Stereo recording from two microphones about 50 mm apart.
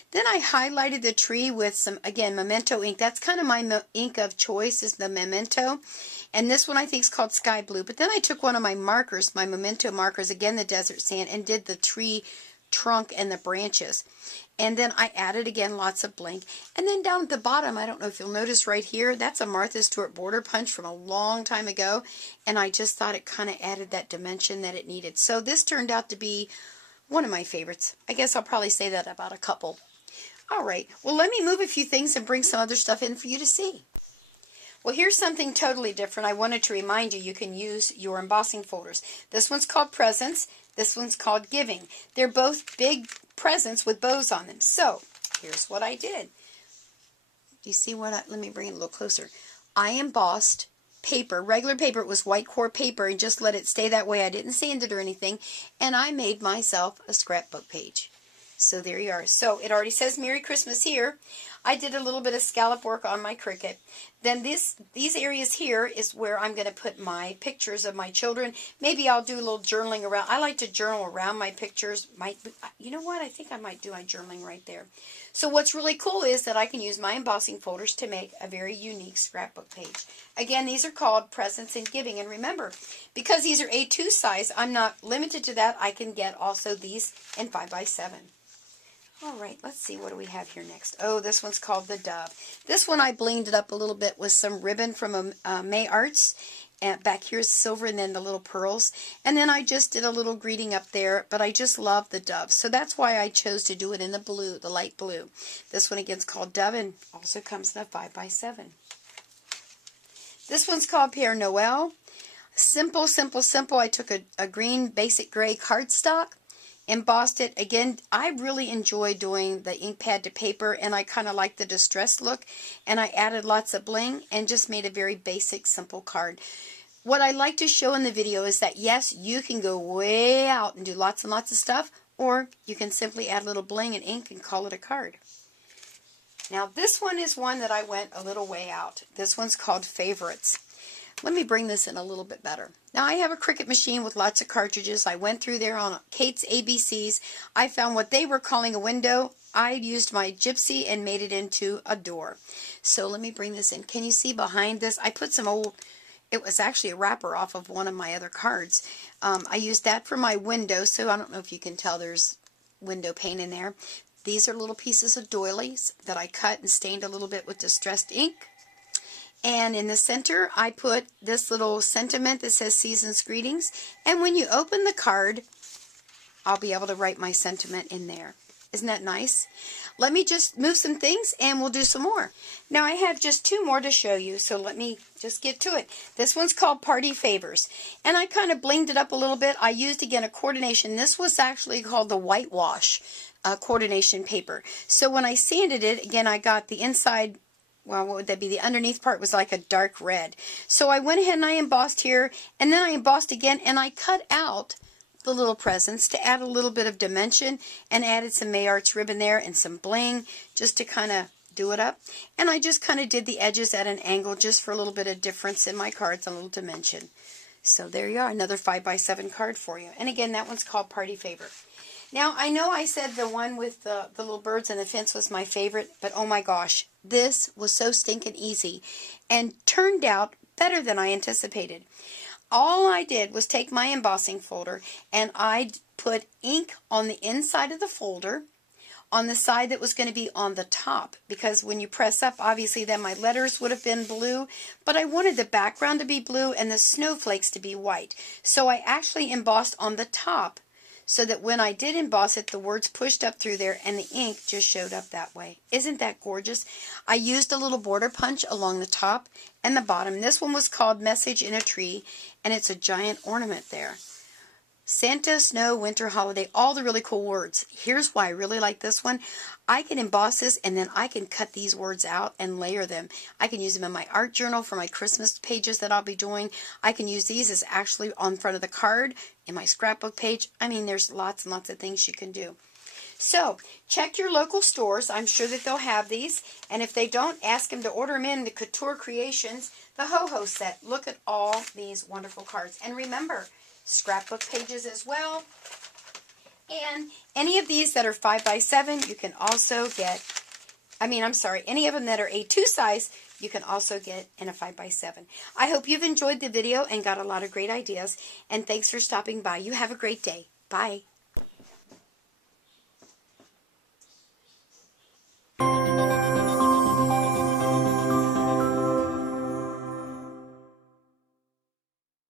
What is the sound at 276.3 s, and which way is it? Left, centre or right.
Speech, left.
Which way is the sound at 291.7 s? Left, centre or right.
Left.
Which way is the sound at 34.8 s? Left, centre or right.
Left.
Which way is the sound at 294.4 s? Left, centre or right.
Centre.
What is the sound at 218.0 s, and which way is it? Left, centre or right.
Speech, left.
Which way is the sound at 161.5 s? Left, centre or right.
Left.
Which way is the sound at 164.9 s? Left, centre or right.
Left.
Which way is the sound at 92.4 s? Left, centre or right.
Left.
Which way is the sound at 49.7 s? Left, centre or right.
Left.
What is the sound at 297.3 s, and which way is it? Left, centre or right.
Speech, left.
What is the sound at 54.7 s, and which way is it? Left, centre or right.
A woman's voice, left.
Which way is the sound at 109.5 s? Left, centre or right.
Centre.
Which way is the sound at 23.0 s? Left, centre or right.
Left.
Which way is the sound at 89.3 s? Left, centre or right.
Left.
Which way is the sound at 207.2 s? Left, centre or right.
Left.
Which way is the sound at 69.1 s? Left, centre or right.
Left.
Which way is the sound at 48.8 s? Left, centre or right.
Left.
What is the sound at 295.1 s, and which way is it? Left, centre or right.
Speech, centre.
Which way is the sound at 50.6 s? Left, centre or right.
Left.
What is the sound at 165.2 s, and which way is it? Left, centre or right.
Speech, left.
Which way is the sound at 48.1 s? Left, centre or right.
Left.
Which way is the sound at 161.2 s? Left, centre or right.
Left.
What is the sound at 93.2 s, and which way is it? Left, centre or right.
Speech, left.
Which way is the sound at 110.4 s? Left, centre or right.
Left.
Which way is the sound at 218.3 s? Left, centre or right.
Left.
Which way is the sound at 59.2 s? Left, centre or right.
Left.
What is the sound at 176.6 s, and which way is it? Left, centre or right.
A woman's voice, left.